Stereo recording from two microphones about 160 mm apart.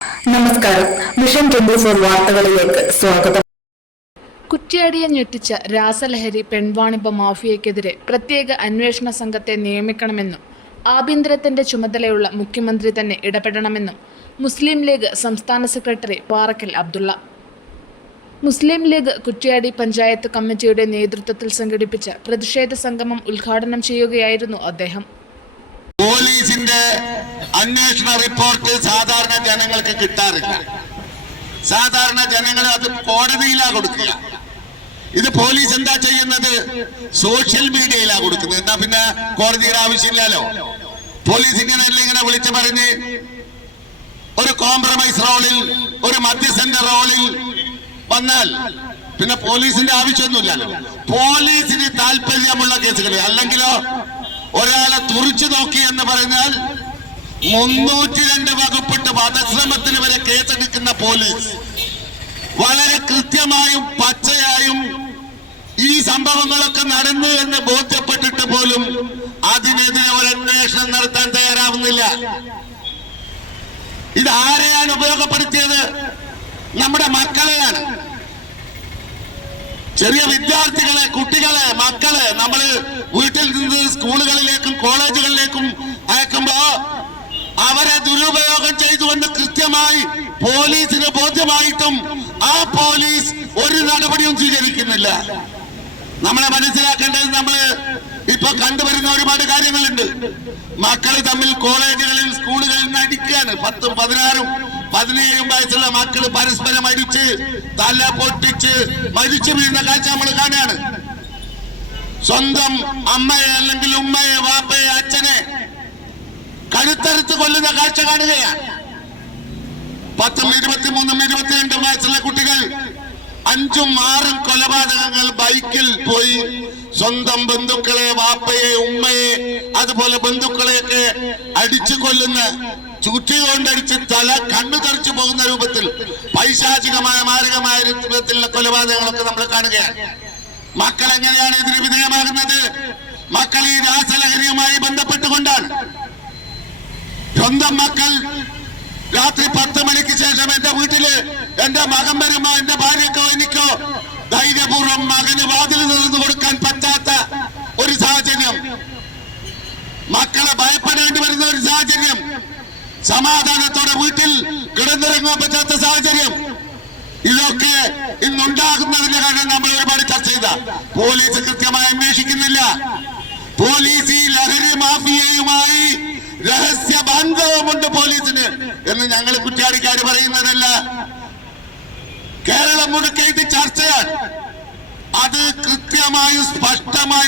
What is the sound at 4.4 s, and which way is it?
A woman's voice, 60° left (ahead or behind).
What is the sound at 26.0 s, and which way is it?
A man's voice, 50° right (ahead or behind).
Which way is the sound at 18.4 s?
55° left (ahead or behind).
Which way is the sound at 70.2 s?
50° right (ahead or behind).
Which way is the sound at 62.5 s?
50° right (ahead or behind).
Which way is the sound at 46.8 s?
50° right (ahead or behind).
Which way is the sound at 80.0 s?
50° right (ahead or behind).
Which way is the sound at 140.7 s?
50° right (ahead or behind).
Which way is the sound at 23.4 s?
55° left (ahead or behind).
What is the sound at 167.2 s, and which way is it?
A man's voice, 50° right (ahead or behind).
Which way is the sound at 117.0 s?
50° right (ahead or behind).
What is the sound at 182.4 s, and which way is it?
A man's voice, 50° right (ahead or behind).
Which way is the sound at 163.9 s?
50° right (ahead or behind).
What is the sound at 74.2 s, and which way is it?
A man's voice, 45° right (ahead or behind).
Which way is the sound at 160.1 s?
50° right (ahead or behind).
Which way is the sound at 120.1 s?
50° right (ahead or behind).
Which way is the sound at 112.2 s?
50° right (ahead or behind).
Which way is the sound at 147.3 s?
50° right (ahead or behind).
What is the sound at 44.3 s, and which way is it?
A man's voice, 45° right (ahead or behind).